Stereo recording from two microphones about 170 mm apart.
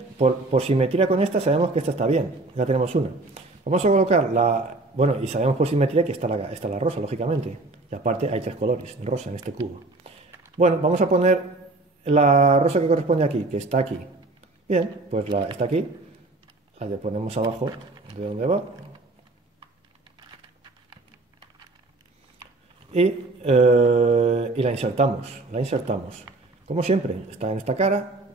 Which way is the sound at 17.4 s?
25° right (ahead or behind).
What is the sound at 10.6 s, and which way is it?
Speech, 40° right (ahead or behind).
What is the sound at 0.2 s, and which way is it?
Speech, 40° right (ahead or behind).